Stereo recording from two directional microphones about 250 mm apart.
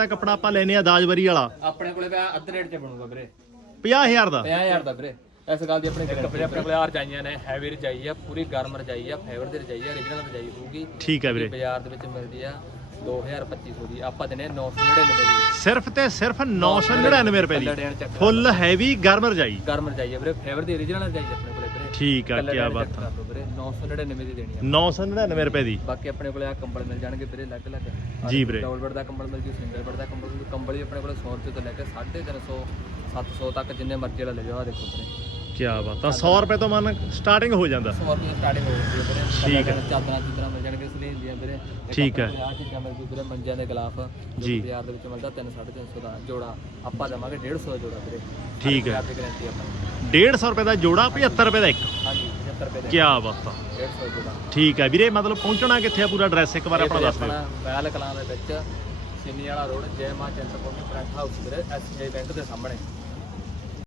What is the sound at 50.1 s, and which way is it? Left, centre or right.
A man's voice, centre.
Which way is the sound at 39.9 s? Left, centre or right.
Right.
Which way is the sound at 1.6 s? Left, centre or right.
Right.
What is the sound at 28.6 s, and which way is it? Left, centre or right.
Speech, centre.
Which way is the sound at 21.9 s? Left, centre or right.
Centre.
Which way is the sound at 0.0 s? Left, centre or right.
Centre.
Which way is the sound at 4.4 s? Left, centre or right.
Right.